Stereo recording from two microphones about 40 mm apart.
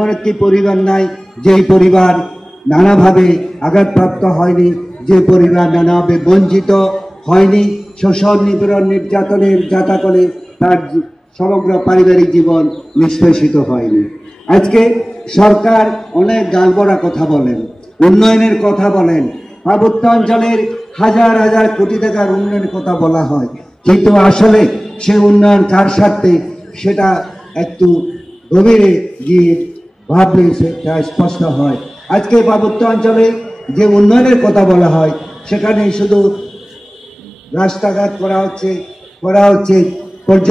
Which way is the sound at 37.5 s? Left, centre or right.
Centre.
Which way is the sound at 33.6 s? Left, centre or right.
Centre.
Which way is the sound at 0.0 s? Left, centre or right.
Centre.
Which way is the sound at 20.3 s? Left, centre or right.
Centre.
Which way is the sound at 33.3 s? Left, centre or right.
Centre.